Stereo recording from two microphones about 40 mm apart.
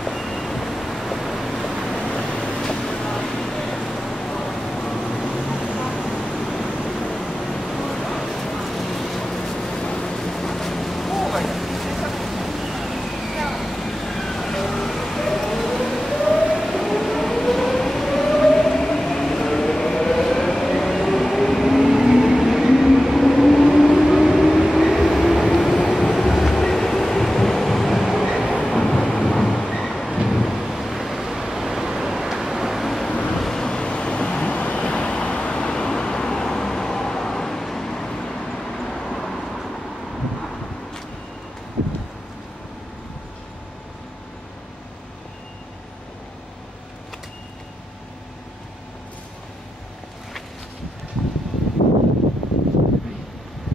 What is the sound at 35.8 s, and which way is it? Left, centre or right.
Vehicle, centre.